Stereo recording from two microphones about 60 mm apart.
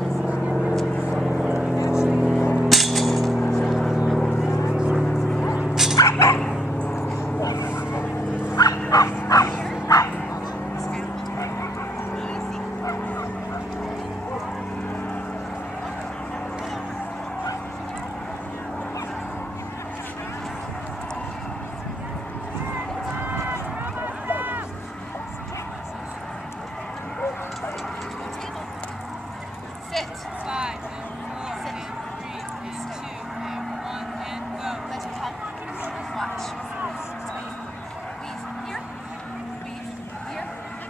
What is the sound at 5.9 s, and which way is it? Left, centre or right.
Dog, left.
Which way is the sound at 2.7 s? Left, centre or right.
Centre.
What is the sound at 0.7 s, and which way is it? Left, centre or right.
Vehicle, centre.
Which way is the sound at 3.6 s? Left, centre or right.
Centre.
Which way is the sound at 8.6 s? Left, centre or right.
Left.